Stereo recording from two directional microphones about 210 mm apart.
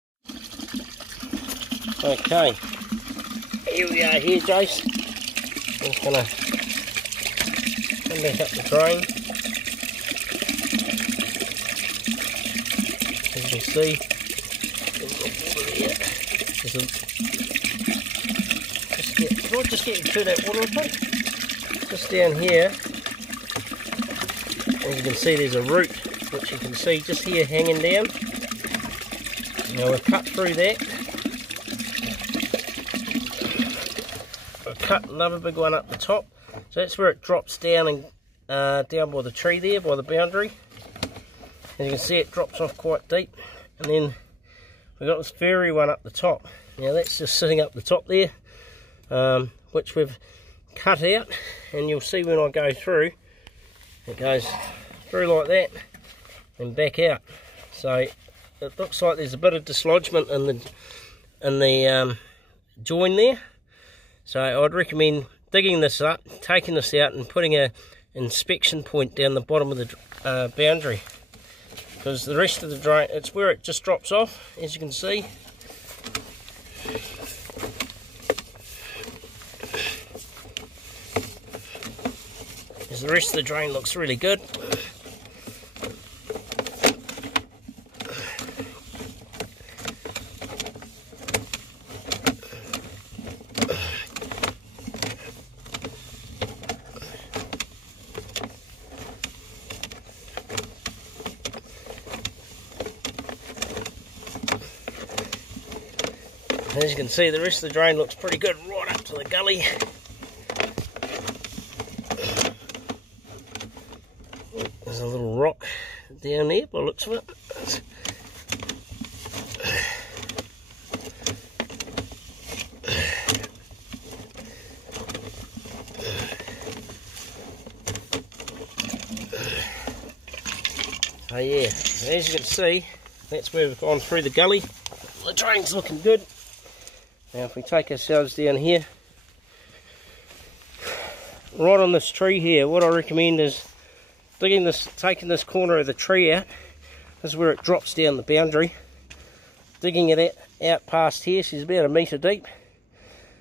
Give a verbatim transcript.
Okay, here we are here, Jace. I'm just going to send this up the drain. As you can see, there's a, just get, can I just get through that water, please? Just down here, as you can see, there's a root which you can see just here hanging down. Now we've cut through that. We've cut another big one up the top, so that's where it drops down and uh, down by the tree there, by the boundary. As you can see, it drops off quite deep, and then we've got this furry one up the top. Now that's just sitting up the top there, um, which we've cut out, and you'll see when I go through, it goes through like that and back out. So it looks like there's a bit of dislodgement in the in the um, join there. So I'd recommend digging this up, taking this out, and putting a inspection point down the bottom of the uh, boundary, because the rest of the drain, it's where it just drops off, as you can see. As the rest of the drain looks really good. As you can see, the rest of the drain looks pretty good right up to the gully. There's a little rock down there by the looks of it. Oh yeah, as you can see, that's where we've gone through the gully. The drain's looking good. Now if we take ourselves down here, right on this tree here, what I recommend is digging this, taking this corner of the tree out. This is where it drops down the boundary. Digging it out, out past here, she's about a metre deep.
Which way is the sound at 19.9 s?
35° right (ahead or behind).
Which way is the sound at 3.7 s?
35° right (ahead or behind).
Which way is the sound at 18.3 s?
50° right (ahead or behind).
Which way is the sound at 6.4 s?
45° right (ahead or behind).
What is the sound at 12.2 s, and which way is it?
Toilet flush, 45° right (ahead or behind).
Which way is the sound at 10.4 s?
50° right (ahead or behind).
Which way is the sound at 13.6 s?
50° right (ahead or behind).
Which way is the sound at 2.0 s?
10° right (ahead or behind).